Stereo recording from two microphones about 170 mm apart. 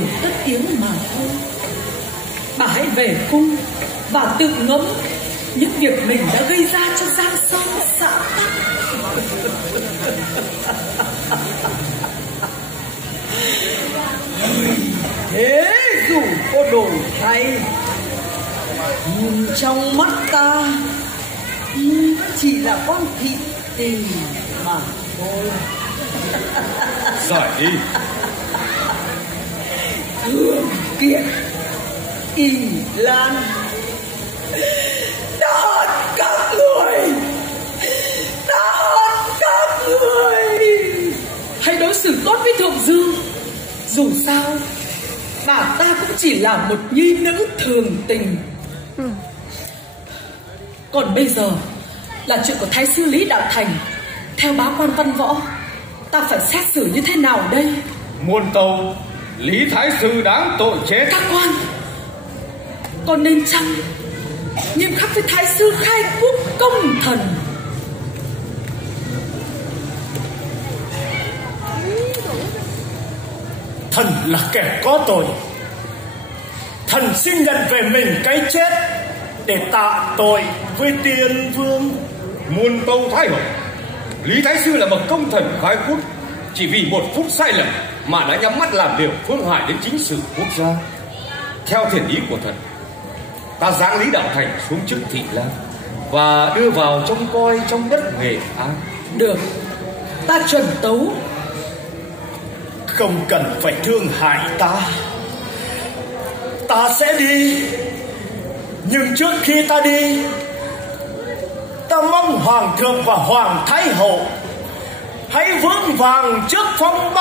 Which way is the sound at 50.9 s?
35° right (ahead or behind).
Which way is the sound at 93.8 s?
35° right (ahead or behind).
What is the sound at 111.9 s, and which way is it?
A man's voice, 35° right (ahead or behind).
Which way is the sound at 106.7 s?
35° right (ahead or behind).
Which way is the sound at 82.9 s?
35° right (ahead or behind).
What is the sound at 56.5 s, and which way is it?
Speech, 35° right (ahead or behind).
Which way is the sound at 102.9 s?
35° right (ahead or behind).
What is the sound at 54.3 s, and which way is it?
Speech, 35° right (ahead or behind).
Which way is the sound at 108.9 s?
35° right (ahead or behind).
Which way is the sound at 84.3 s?
35° right (ahead or behind).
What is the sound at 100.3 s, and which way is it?
A man's voice, 35° right (ahead or behind).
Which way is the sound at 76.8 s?
35° right (ahead or behind).